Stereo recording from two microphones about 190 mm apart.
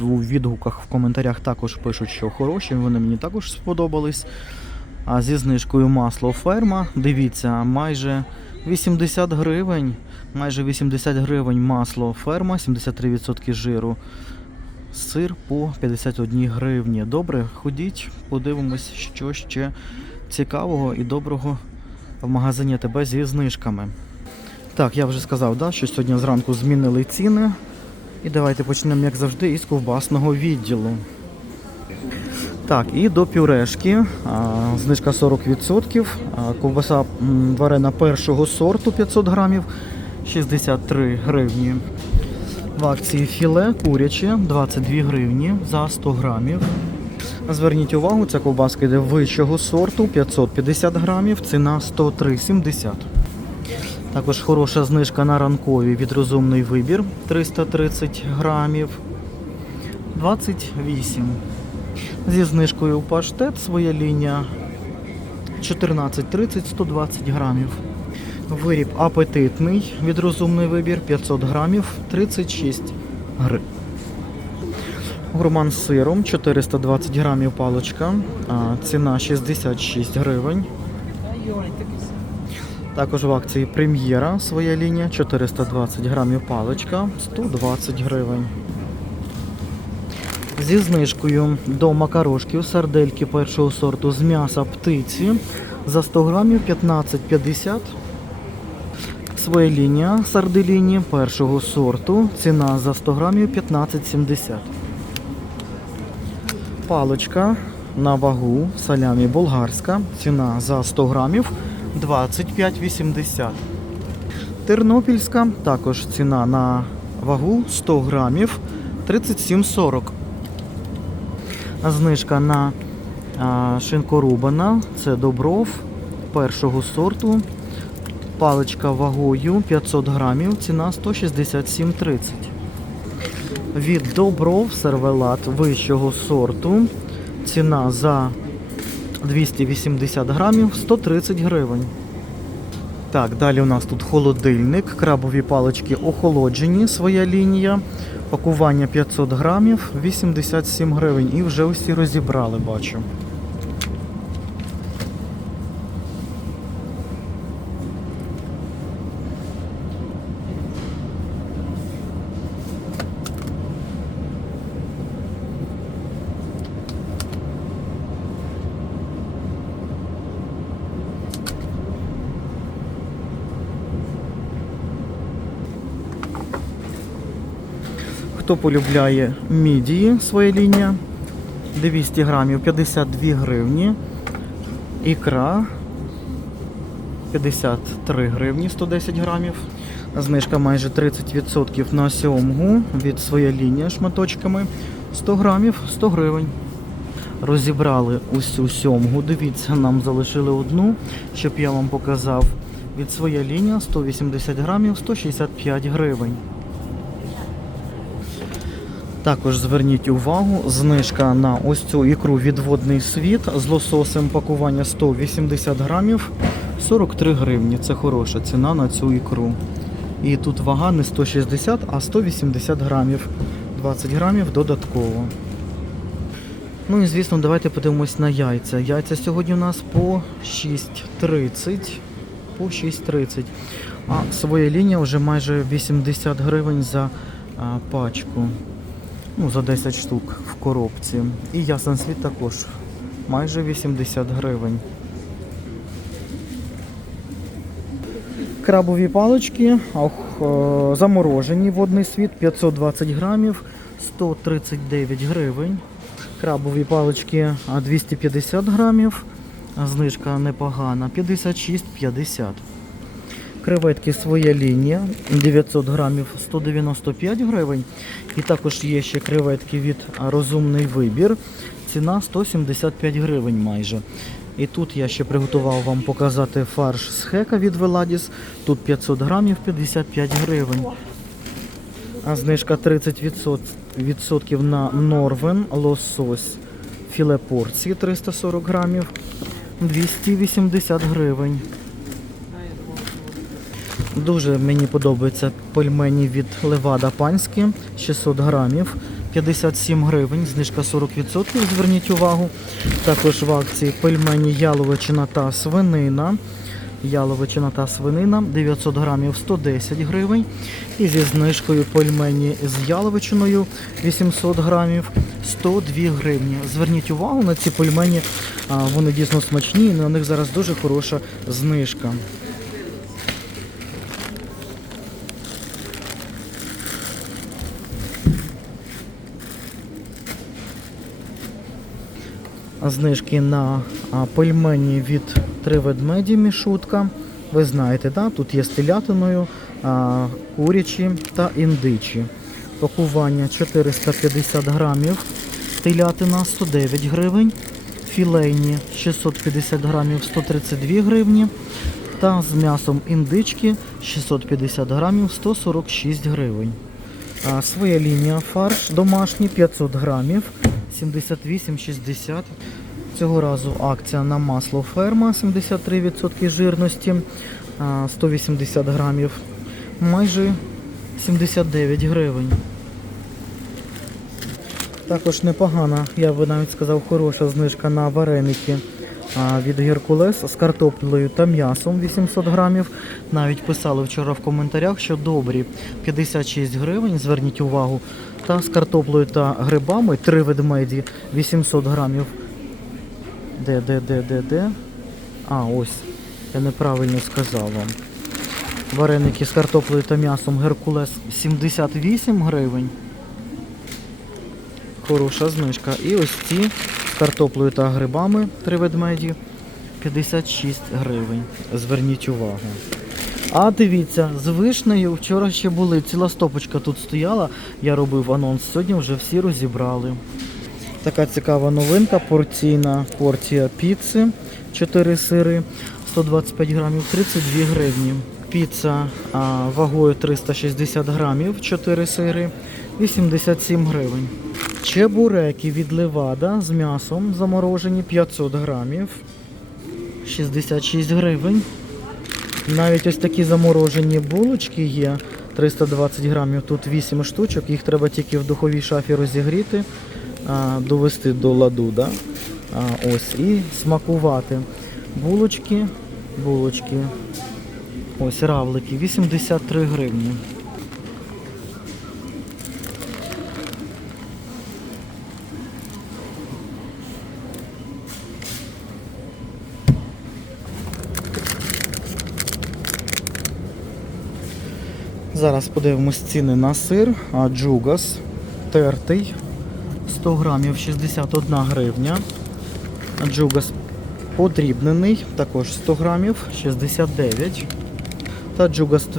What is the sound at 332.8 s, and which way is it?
Speech, 5° left (ahead or behind).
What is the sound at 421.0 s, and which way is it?
Speech, centre (ahead or behind).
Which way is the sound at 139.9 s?
Centre (ahead or behind).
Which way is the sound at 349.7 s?
5° left (ahead or behind).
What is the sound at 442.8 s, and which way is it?
Speech, 5° left (ahead or behind).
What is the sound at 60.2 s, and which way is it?
Speech, 5° left (ahead or behind).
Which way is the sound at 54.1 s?
5° left (ahead or behind).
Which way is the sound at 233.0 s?
5° left (ahead or behind).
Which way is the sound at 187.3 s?
10° left (ahead or behind).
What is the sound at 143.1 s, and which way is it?
Speech, 5° left (ahead or behind).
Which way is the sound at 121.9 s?
5° left (ahead or behind).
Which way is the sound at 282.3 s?
5° left (ahead or behind).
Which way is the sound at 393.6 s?
20° left (ahead or behind).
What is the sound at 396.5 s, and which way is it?
Speech, 5° left (ahead or behind).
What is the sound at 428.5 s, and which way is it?
Speech, centre (ahead or behind).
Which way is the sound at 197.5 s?
5° left (ahead or behind).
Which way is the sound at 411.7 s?
5° right (ahead or behind).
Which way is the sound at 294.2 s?
5° left (ahead or behind).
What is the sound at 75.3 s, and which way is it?
Speech, 5° left (ahead or behind).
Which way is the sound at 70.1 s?
5° left (ahead or behind).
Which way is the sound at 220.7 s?
5° left (ahead or behind).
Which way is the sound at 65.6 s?
Centre (ahead or behind).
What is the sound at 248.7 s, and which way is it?
Speech, 10° left (ahead or behind).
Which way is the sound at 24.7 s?
5° right (ahead or behind).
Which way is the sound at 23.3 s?
Centre (ahead or behind).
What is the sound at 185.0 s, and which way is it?
Speech, 10° left (ahead or behind).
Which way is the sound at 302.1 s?
20° right (ahead or behind).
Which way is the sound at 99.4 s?
5° left (ahead or behind).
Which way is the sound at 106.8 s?
5° left (ahead or behind).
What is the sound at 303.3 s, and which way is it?
Speech, 5° right (ahead or behind).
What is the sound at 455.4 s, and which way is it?
Speech, 10° left (ahead or behind).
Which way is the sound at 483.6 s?
Centre (ahead or behind).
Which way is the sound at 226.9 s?
5° left (ahead or behind).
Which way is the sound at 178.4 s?
10° left (ahead or behind).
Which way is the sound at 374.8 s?
15° left (ahead or behind).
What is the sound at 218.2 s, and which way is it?
Speech, 25° right (ahead or behind).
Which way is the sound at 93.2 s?
5° left (ahead or behind).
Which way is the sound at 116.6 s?
Centre (ahead or behind).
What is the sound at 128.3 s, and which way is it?
Speech, 5° left (ahead or behind).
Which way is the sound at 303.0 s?
20° right (ahead or behind).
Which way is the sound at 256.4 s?
5° left (ahead or behind).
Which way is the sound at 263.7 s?
10° left (ahead or behind).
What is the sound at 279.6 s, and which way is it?
Speech, 10° left (ahead or behind).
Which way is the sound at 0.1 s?
15° right (ahead or behind).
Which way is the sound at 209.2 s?
5° left (ahead or behind).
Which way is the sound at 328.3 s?
75° left (ahead or behind).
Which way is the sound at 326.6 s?
70° left (ahead or behind).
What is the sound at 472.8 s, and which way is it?
Vehicle, 15° left (ahead or behind).